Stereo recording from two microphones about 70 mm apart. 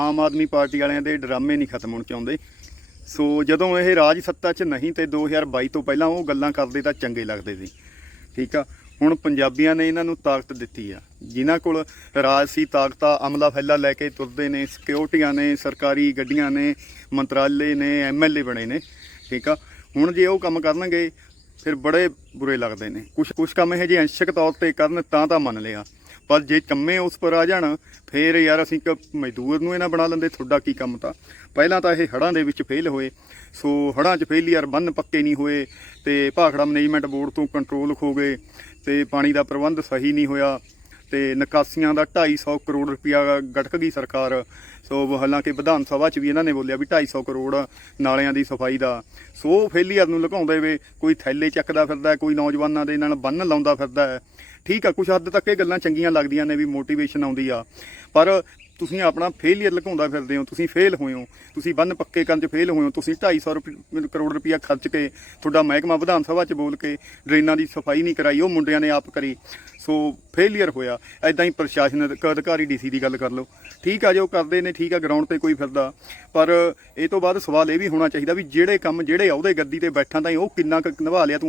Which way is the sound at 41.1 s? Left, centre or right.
Right.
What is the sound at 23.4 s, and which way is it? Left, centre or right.
A man's voice, right.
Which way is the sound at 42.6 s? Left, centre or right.
Right.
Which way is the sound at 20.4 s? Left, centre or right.
Right.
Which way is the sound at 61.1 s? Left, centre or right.
Right.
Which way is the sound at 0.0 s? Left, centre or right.
Right.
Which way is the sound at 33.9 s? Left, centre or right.
Right.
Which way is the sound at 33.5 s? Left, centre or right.
Right.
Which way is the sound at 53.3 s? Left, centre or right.
Right.